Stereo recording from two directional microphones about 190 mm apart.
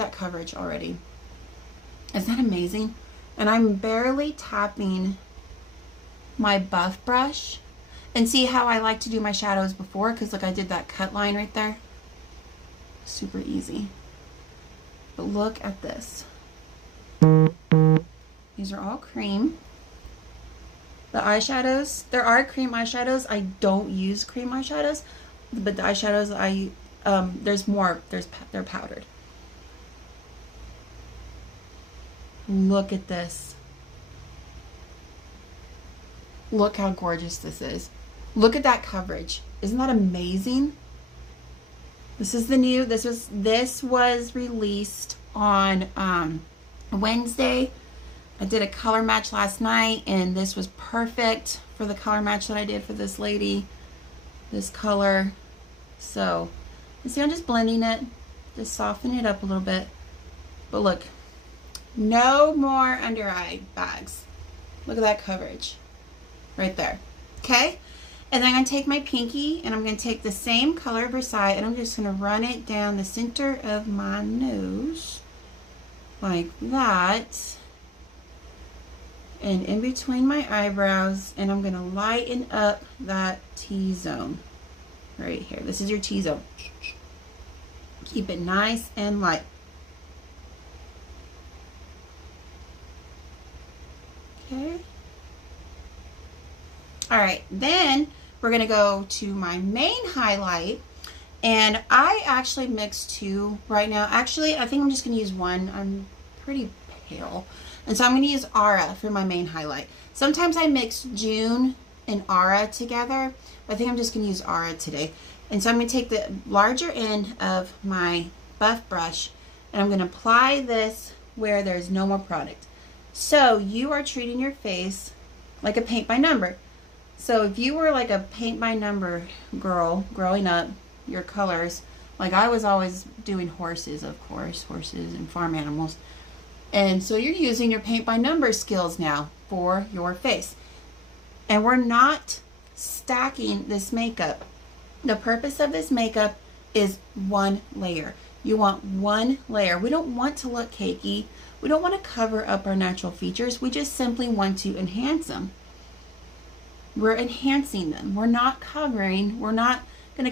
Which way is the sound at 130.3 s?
15° left (ahead or behind).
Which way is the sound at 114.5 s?
20° left (ahead or behind).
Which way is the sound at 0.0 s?
20° left (ahead or behind).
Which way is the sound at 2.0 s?
20° left (ahead or behind).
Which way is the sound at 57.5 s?
10° left (ahead or behind).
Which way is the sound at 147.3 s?
15° left (ahead or behind).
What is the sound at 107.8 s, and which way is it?
Speech, 15° left (ahead or behind).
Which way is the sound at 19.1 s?
20° left (ahead or behind).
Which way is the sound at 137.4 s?
20° left (ahead or behind).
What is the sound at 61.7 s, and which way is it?
Speech, 20° left (ahead or behind).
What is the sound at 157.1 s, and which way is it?
Speech, 10° left (ahead or behind).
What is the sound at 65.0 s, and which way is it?
A woman's voice, 20° left (ahead or behind).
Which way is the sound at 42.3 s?
15° left (ahead or behind).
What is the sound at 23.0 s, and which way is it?
A woman's voice, 10° left (ahead or behind).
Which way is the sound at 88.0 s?
15° left (ahead or behind).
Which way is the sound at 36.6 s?
20° left (ahead or behind).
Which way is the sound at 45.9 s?
10° left (ahead or behind).